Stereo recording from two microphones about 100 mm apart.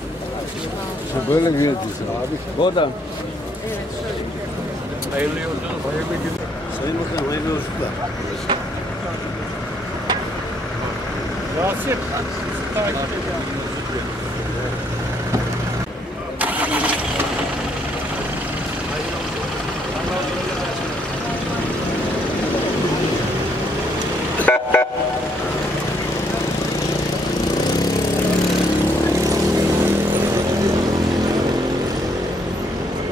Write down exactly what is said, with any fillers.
Şu böyle yönetiyorsun abi. O da. Hayırlı yolculuk, hayırlı gün. Sayın Bakanım, hayırlı yolculuklar. Rasip, takip edeceğim.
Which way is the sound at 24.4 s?
15° left (ahead or behind).